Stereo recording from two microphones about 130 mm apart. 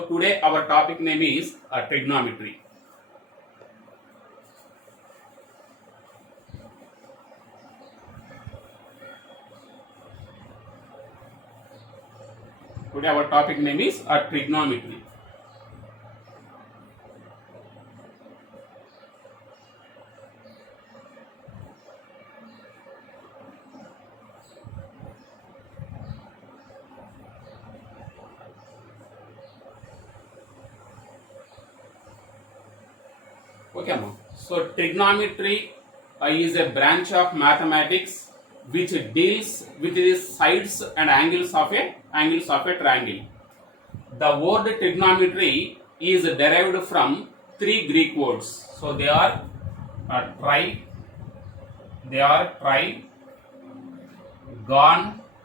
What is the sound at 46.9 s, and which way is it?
Speech, 35° left (ahead or behind).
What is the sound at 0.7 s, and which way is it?
Speech, 30° left (ahead or behind).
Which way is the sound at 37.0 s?
35° left (ahead or behind).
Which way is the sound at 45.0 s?
35° left (ahead or behind).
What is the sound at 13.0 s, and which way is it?
Speech, 30° left (ahead or behind).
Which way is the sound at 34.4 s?
35° left (ahead or behind).